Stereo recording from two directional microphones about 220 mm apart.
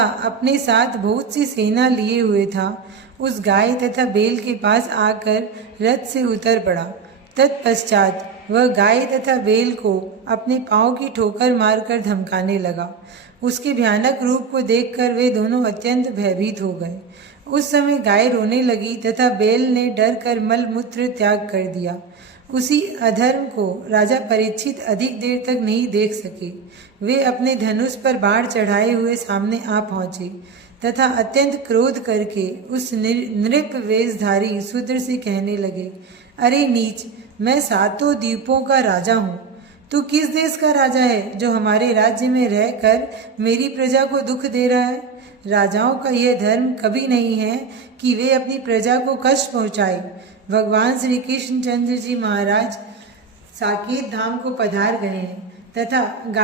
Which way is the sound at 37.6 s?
50° right (ahead or behind).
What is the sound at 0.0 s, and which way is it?
Speech, 50° right (ahead or behind).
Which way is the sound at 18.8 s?
50° right (ahead or behind).